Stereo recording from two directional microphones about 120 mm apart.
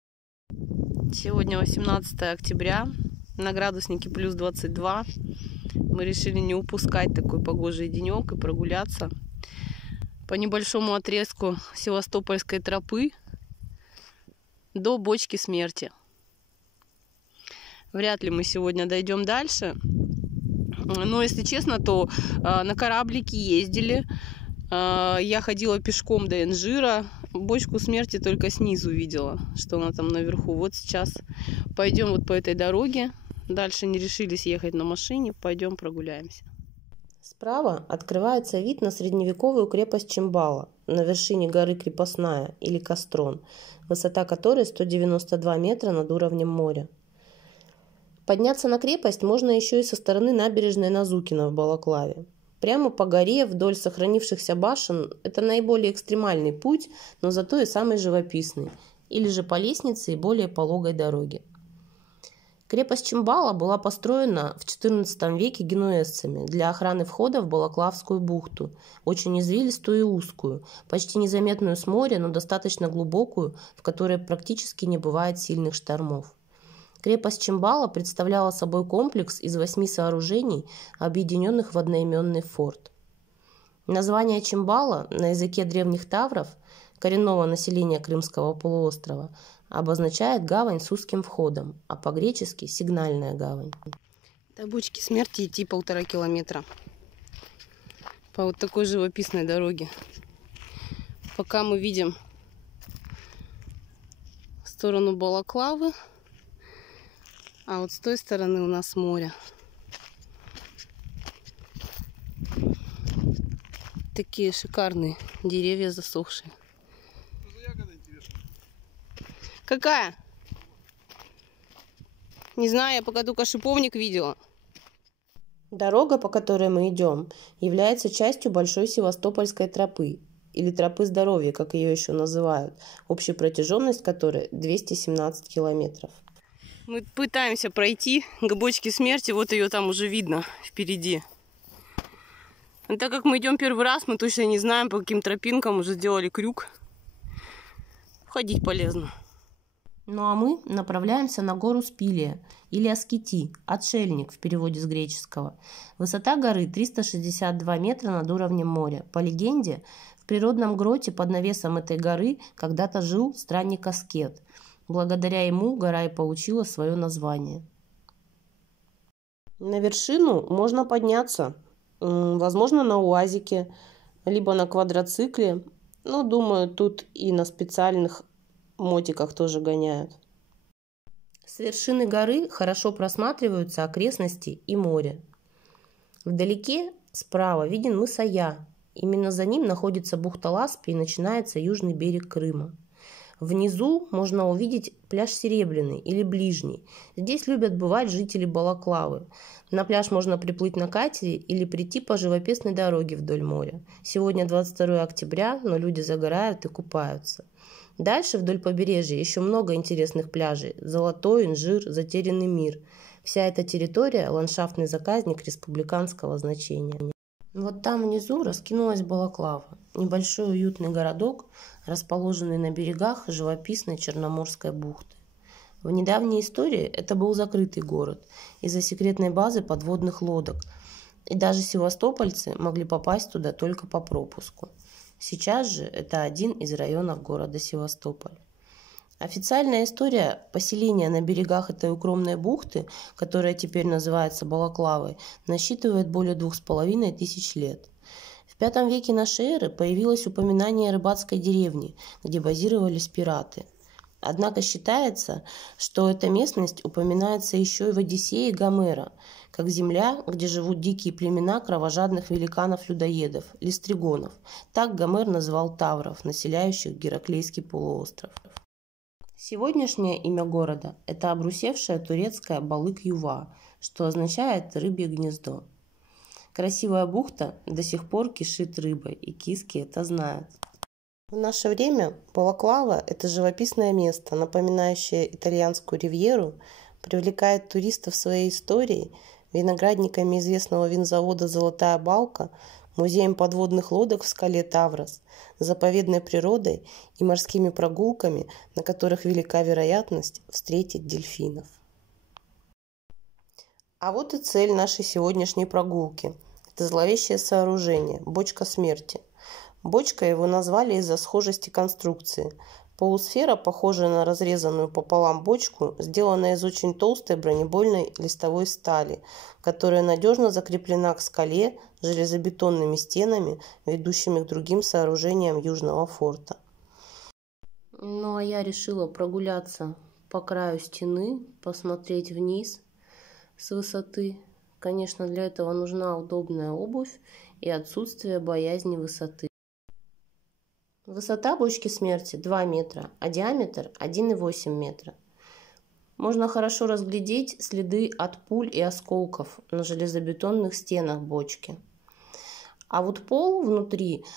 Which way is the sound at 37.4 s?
30° right (ahead or behind).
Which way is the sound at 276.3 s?
20° right (ahead or behind).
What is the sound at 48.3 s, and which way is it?
Speech, 30° right (ahead or behind).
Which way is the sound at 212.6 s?
15° right (ahead or behind).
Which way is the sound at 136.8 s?
Centre (ahead or behind).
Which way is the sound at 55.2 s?
25° right (ahead or behind).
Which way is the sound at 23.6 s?
5° left (ahead or behind).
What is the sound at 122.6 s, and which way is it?
Speech, 10° left (ahead or behind).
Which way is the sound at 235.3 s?
15° right (ahead or behind).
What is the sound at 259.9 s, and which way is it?
Speech, 30° right (ahead or behind).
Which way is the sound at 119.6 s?
5° left (ahead or behind).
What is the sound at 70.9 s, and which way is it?
Speech, 25° right (ahead or behind).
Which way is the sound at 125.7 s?
35° right (ahead or behind).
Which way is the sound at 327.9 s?
15° right (ahead or behind).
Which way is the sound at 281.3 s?
50° right (ahead or behind).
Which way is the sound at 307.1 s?
35° right (ahead or behind).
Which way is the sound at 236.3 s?
15° right (ahead or behind).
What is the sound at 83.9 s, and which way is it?
Speech, 30° right (ahead or behind).